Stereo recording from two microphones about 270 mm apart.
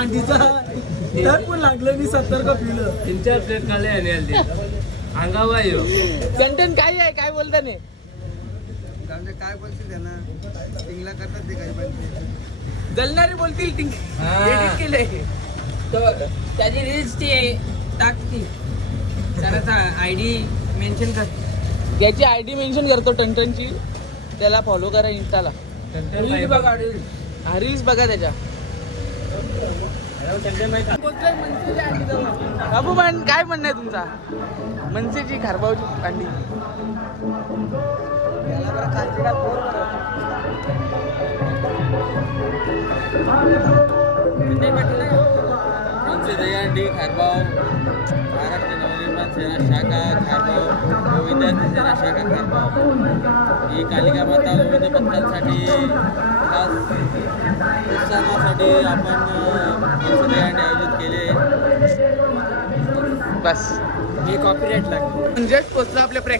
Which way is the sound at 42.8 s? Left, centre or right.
Left.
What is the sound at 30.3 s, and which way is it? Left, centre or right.
Speech, left.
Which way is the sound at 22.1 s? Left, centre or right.
Centre.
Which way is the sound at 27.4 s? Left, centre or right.
Centre.